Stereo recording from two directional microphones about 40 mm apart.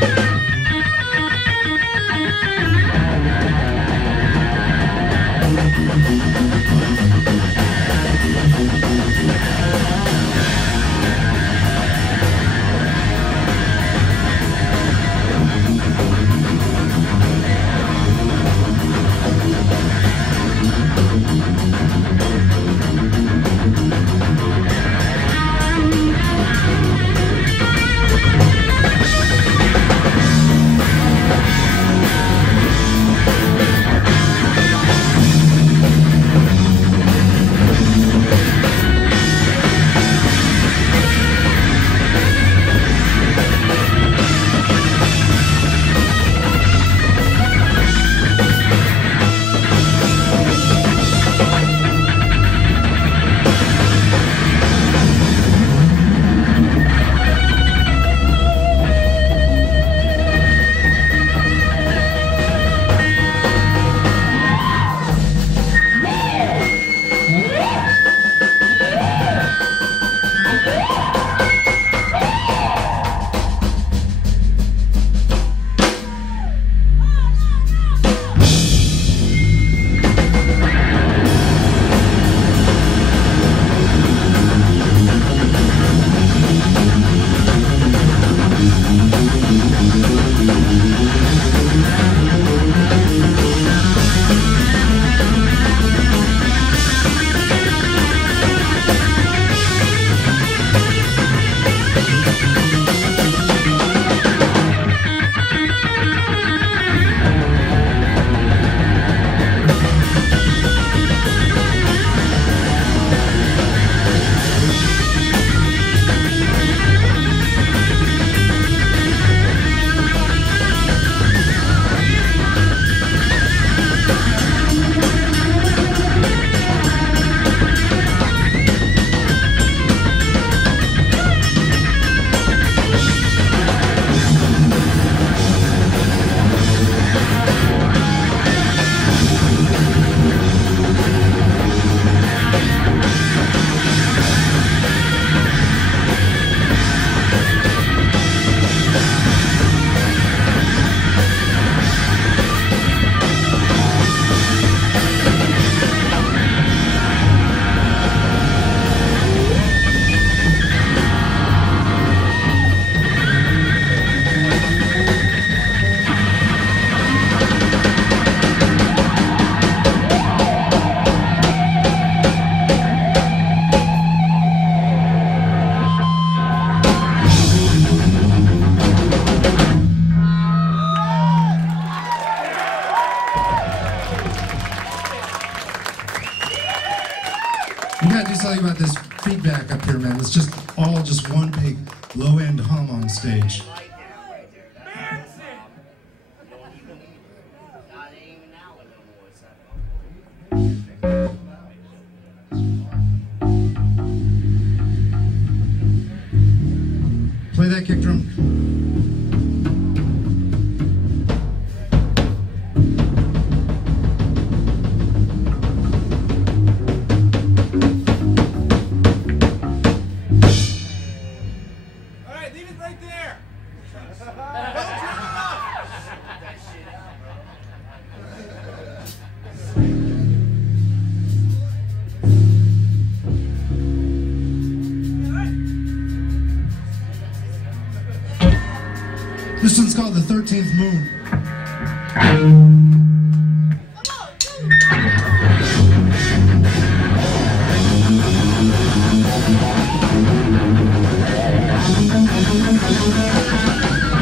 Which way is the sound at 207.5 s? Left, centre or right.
Left.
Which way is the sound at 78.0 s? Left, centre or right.
Centre.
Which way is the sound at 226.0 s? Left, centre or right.
Centre.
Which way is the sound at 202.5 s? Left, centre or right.
Left.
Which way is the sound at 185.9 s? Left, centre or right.
Right.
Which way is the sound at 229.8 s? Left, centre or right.
Centre.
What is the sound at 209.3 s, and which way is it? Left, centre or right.
Music, centre.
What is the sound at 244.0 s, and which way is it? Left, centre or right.
Music, left.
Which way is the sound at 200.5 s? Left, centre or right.
Centre.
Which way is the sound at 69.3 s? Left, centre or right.
Centre.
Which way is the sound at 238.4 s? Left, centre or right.
Left.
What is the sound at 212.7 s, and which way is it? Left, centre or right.
Music, centre.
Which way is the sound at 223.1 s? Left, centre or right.
Centre.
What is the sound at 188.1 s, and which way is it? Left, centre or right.
Speech, left.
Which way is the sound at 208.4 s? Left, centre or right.
Centre.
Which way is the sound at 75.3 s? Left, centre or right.
Centre.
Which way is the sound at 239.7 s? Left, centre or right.
Centre.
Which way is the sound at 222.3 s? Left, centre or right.
Centre.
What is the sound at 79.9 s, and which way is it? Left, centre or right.
Music, centre.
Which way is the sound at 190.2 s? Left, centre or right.
Left.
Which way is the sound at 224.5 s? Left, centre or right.
Centre.